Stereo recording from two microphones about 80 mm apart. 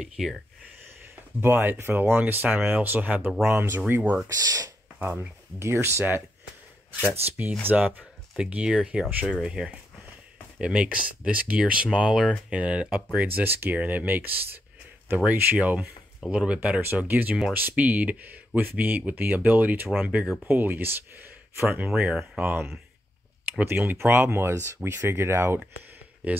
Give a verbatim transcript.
here. But for the longest time, I also had the ROM's Reworks um, gear set that speeds up the gear. Here, I'll show you right here. It makes this gear smaller, and it upgrades this gear, and it makes the ratio a little bit better. So it gives you more speed with the, with the ability to run bigger pulleys, front and rear. Um, what the only problem was, we figured out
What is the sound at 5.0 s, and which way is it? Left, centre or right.
Speech, centre.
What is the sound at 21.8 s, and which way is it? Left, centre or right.
Speech, centre.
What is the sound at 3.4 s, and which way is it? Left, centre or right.
Speech, right.